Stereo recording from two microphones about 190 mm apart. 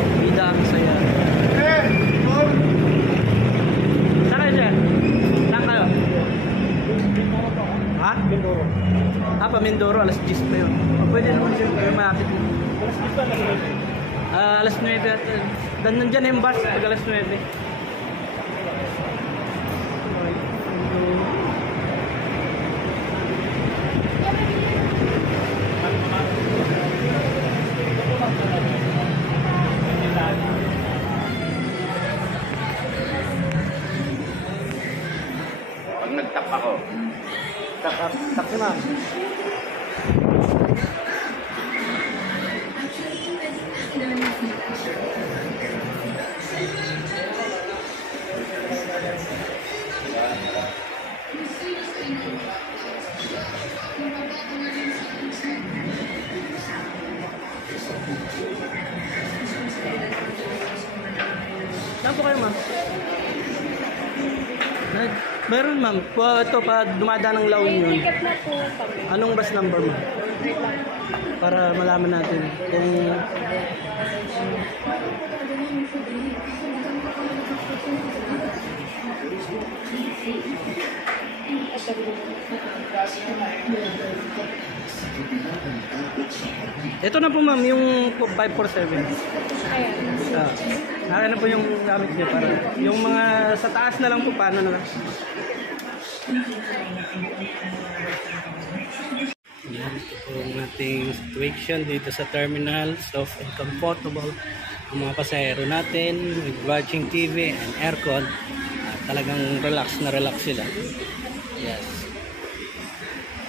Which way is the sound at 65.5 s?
75° left (ahead or behind).